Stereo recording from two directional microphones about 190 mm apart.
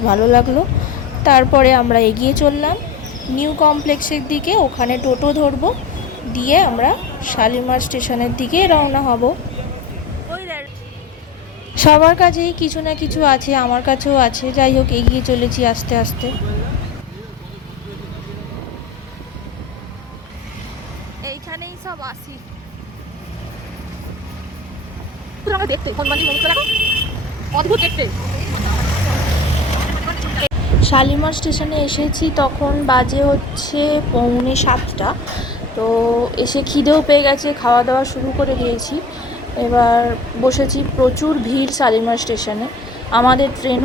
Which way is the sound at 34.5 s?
35° left (ahead or behind).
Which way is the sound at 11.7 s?
45° left (ahead or behind).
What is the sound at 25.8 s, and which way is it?
Speech, 25° right (ahead or behind).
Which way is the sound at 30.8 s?
30° left (ahead or behind).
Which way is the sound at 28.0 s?
25° right (ahead or behind).